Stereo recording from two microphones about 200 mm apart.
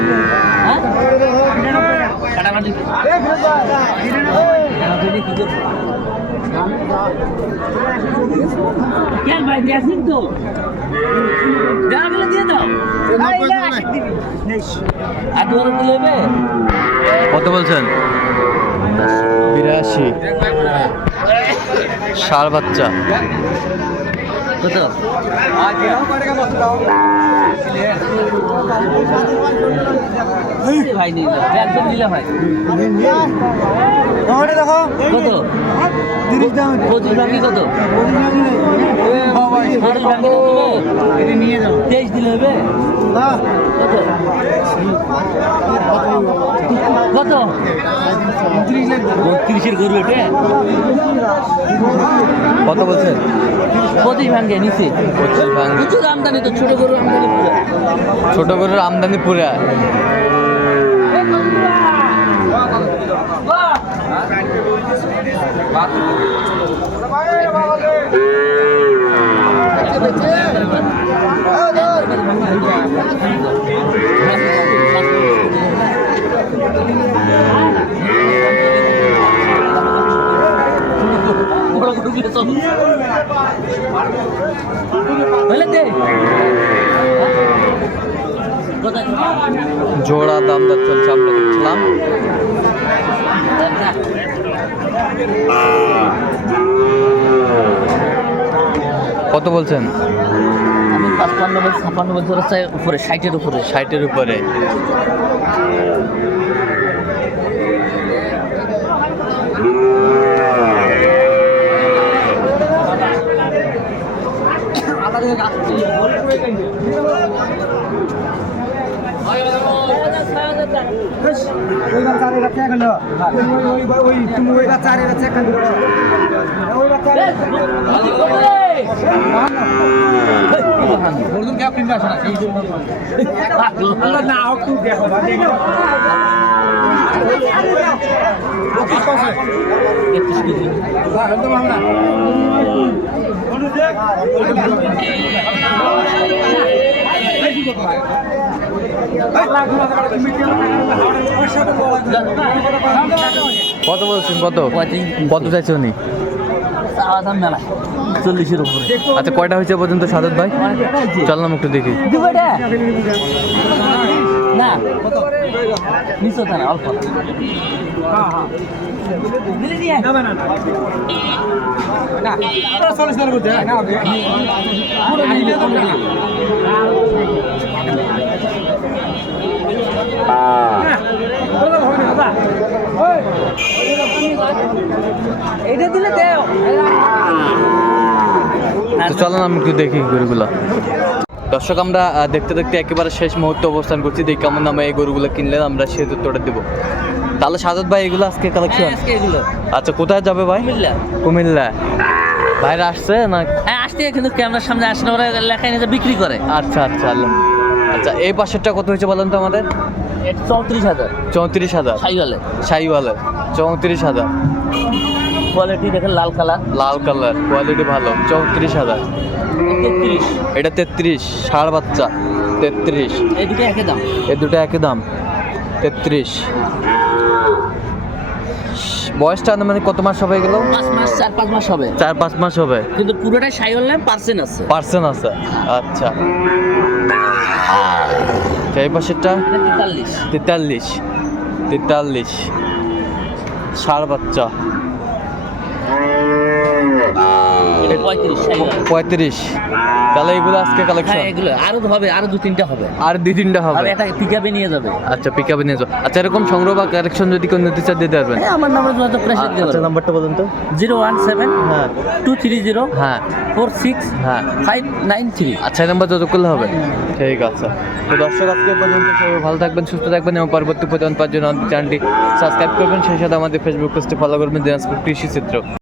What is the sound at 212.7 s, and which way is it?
Speech, centre (ahead or behind).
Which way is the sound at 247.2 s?
40° left (ahead or behind).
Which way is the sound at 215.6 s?
10° left (ahead or behind).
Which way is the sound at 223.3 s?
35° left (ahead or behind).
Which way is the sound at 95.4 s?
30° left (ahead or behind).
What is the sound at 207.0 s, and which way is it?
Cattle, 5° right (ahead or behind).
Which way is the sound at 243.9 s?
10° right (ahead or behind).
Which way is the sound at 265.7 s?
5° left (ahead or behind).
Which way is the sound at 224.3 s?
5° right (ahead or behind).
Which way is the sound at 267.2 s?
5° right (ahead or behind).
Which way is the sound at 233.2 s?
55° right (ahead or behind).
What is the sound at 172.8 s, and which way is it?
Speech, 45° left (ahead or behind).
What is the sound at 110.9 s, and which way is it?
Cattle, 40° left (ahead or behind).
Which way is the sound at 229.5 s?
Centre (ahead or behind).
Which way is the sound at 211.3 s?
Centre (ahead or behind).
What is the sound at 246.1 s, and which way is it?
Livestock, 55° right (ahead or behind).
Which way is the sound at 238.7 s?
Centre (ahead or behind).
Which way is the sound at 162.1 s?
15° left (ahead or behind).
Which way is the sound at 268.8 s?
55° right (ahead or behind).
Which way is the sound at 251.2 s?
50° right (ahead or behind).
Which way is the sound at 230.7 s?
60° right (ahead or behind).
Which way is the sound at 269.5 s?
5° right (ahead or behind).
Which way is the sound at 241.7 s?
Centre (ahead or behind).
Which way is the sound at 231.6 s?
20° right (ahead or behind).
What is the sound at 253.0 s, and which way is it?
Speech, 5° right (ahead or behind).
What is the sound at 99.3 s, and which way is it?
Speech, centre (ahead or behind).